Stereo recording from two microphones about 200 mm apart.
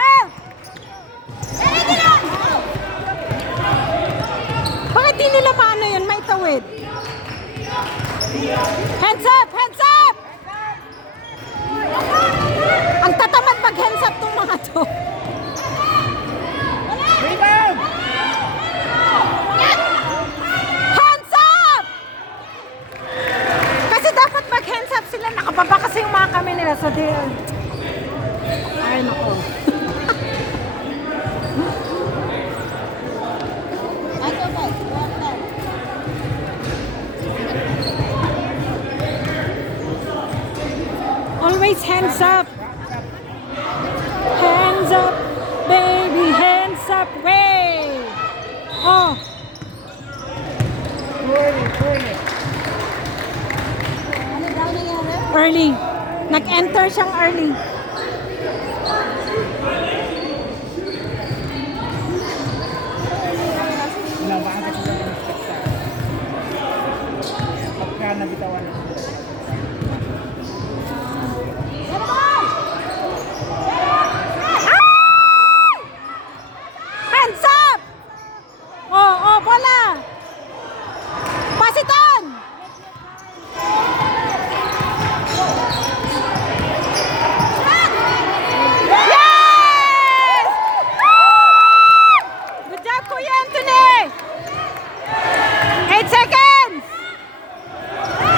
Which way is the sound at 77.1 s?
15° left (ahead or behind).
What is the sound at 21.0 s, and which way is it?
Music, 20° left (ahead or behind).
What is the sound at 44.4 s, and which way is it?
Music, 25° left (ahead or behind).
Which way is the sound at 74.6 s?
15° left (ahead or behind).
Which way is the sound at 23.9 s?
20° left (ahead or behind).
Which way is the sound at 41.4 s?
35° left (ahead or behind).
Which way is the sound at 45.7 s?
25° left (ahead or behind).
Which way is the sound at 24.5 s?
Centre (ahead or behind).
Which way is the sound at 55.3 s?
25° left (ahead or behind).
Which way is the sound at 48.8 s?
30° left (ahead or behind).